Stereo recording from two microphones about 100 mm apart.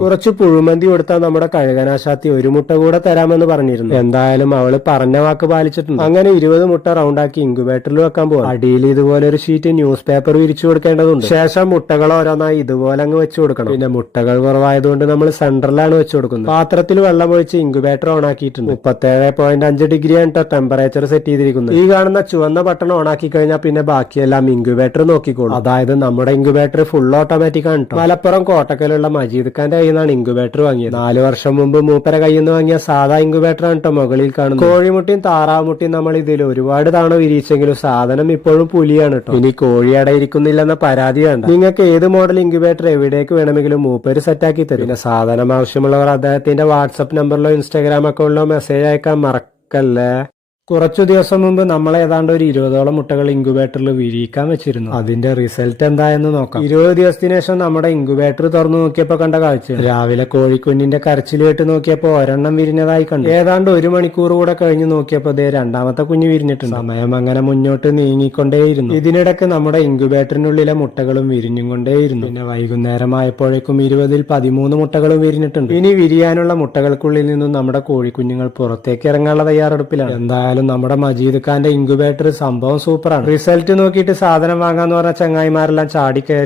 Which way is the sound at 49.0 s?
25° left (ahead or behind).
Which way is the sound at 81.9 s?
35° left (ahead or behind).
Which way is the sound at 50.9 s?
35° left (ahead or behind).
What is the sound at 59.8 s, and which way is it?
Speech, 70° left (ahead or behind).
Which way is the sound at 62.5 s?
30° left (ahead or behind).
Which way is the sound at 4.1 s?
60° left (ahead or behind).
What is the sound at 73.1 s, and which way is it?
Speech, 45° left (ahead or behind).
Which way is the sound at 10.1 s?
30° left (ahead or behind).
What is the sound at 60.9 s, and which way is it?
A man's voice, 35° left (ahead or behind).